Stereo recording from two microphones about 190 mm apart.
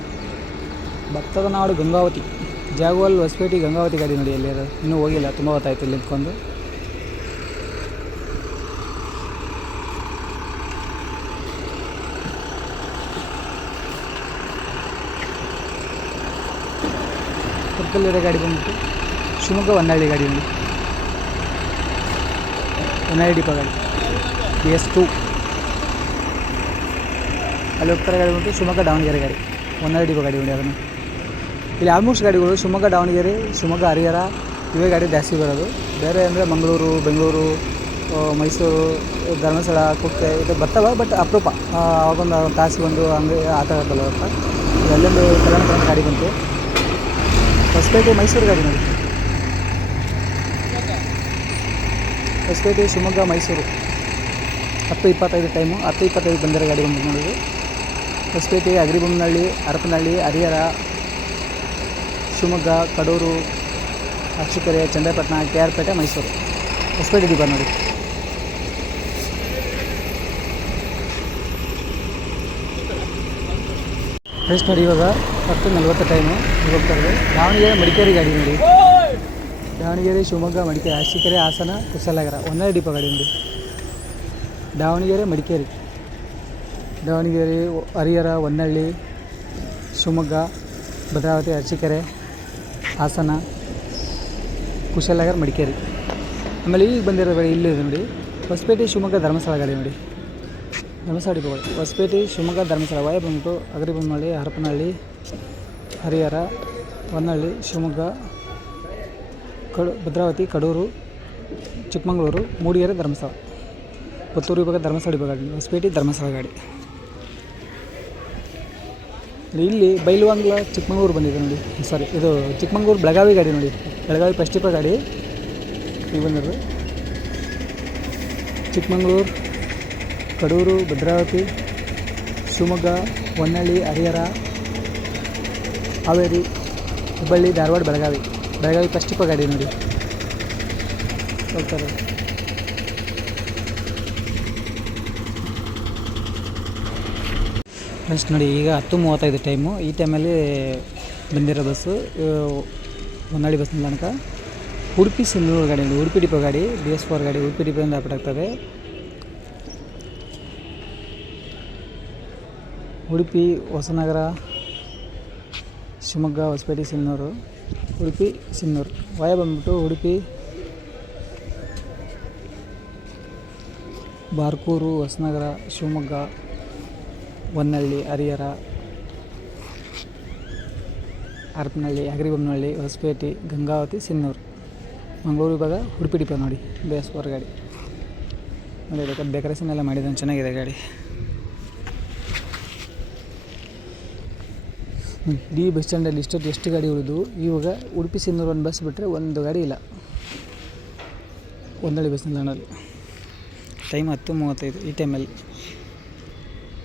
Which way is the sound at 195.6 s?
15° right (ahead or behind).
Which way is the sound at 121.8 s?
15° right (ahead or behind).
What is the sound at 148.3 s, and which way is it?
Speech, 15° right (ahead or behind).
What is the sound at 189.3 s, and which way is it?
Speech, 10° right (ahead or behind).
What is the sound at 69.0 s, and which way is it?
Vehicle, 55° right (ahead or behind).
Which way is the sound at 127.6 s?
60° right (ahead or behind).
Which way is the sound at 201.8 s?
20° right (ahead or behind).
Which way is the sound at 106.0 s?
10° right (ahead or behind).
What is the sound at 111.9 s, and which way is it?
A man's voice, 10° right (ahead or behind).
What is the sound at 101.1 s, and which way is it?
A man's voice, 10° right (ahead or behind).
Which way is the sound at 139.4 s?
30° right (ahead or behind).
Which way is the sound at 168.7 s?
15° right (ahead or behind).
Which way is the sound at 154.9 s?
60° right (ahead or behind).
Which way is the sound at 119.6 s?
15° right (ahead or behind).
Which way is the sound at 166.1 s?
15° right (ahead or behind).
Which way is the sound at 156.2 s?
15° right (ahead or behind).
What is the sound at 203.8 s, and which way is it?
Speech, 10° right (ahead or behind).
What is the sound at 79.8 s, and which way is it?
Speech, 20° right (ahead or behind).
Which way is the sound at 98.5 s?
10° right (ahead or behind).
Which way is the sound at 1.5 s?
10° right (ahead or behind).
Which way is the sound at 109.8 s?
10° right (ahead or behind).